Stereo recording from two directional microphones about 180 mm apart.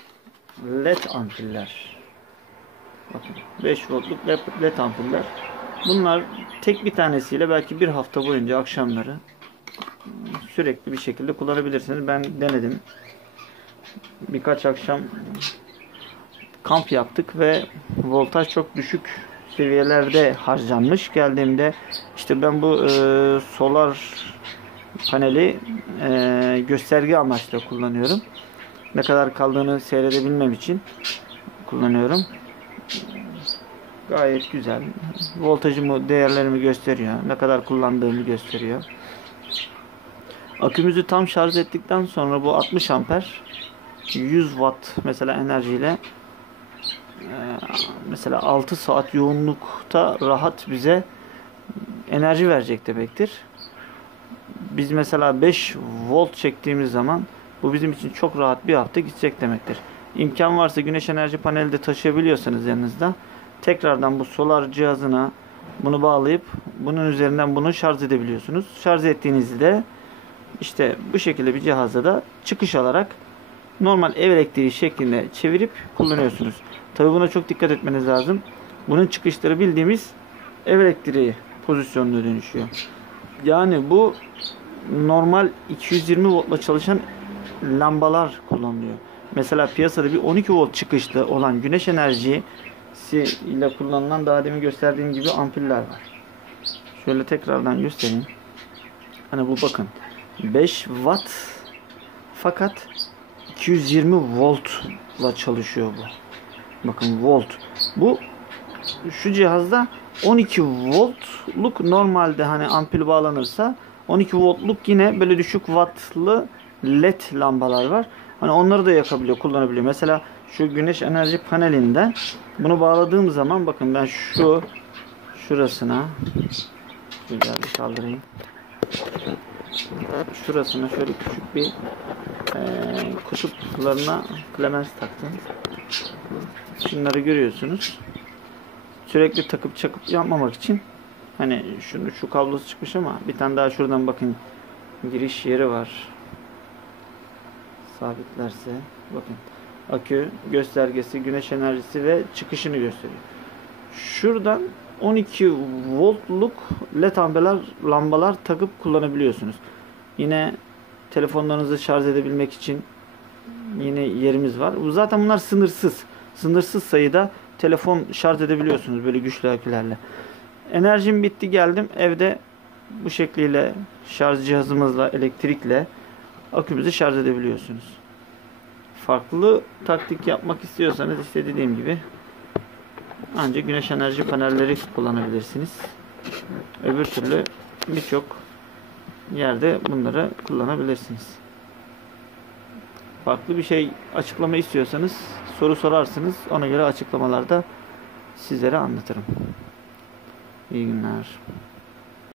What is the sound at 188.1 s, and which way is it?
Speech, 40° right (ahead or behind).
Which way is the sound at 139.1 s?
45° right (ahead or behind).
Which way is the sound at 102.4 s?
45° right (ahead or behind).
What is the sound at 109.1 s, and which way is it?
Speech, 45° right (ahead or behind).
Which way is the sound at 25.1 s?
40° right (ahead or behind).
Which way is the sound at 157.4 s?
35° right (ahead or behind).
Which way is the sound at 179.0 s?
35° right (ahead or behind).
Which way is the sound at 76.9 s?
35° right (ahead or behind).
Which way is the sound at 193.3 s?
35° right (ahead or behind).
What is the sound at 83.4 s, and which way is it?
Speech, 45° right (ahead or behind).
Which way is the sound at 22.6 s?
45° right (ahead or behind).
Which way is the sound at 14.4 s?
55° right (ahead or behind).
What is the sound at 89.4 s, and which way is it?
Speech, 40° right (ahead or behind).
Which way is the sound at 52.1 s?
50° right (ahead or behind).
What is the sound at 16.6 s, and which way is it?
Speech, 35° right (ahead or behind).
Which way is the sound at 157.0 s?
35° right (ahead or behind).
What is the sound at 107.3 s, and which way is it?
Speech, 45° right (ahead or behind).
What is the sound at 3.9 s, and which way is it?
Speech, 45° right (ahead or behind).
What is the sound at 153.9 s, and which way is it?
Speech, 35° right (ahead or behind).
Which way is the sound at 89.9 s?
45° right (ahead or behind).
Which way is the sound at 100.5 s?
40° right (ahead or behind).